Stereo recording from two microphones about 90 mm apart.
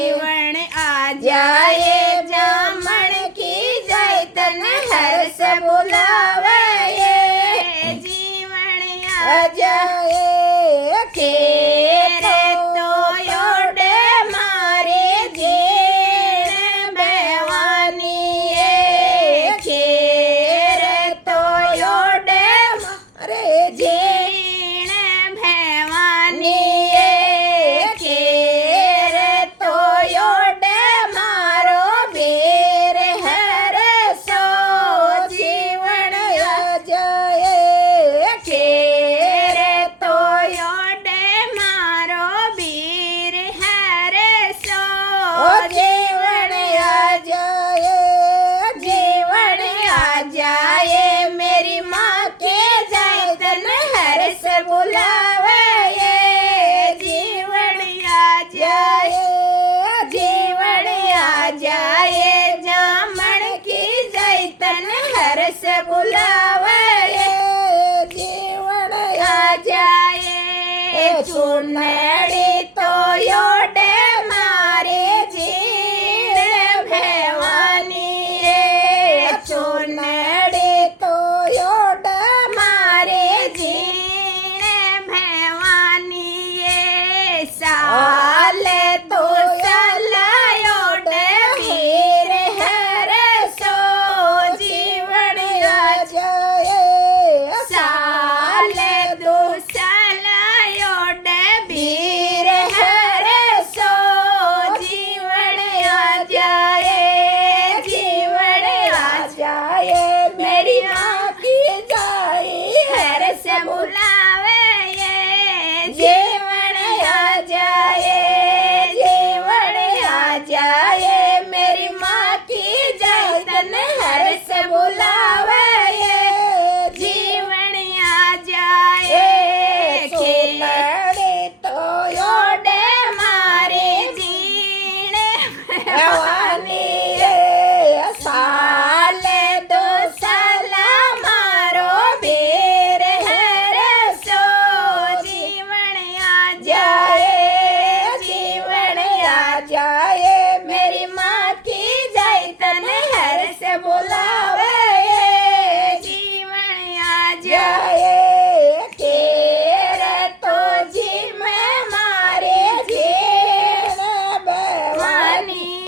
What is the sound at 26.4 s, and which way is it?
Female singing, 45° left (ahead or behind).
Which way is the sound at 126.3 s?
55° left (ahead or behind).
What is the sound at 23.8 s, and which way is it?
Child singing, 45° left (ahead or behind).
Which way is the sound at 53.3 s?
45° left (ahead or behind).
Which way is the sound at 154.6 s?
30° left (ahead or behind).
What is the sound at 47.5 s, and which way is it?
Child singing, 50° left (ahead or behind).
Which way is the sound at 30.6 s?
45° left (ahead or behind).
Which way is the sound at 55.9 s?
45° left (ahead or behind).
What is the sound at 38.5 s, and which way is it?
Female singing, 40° left (ahead or behind).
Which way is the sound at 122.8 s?
35° left (ahead or behind).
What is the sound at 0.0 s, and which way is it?
Female singing, 40° left (ahead or behind).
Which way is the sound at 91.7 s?
40° left (ahead or behind).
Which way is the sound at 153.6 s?
50° left (ahead or behind).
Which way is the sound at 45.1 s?
30° left (ahead or behind).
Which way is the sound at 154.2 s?
50° left (ahead or behind).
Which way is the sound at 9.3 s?
45° left (ahead or behind).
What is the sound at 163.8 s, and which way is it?
Female singing, 55° left (ahead or behind).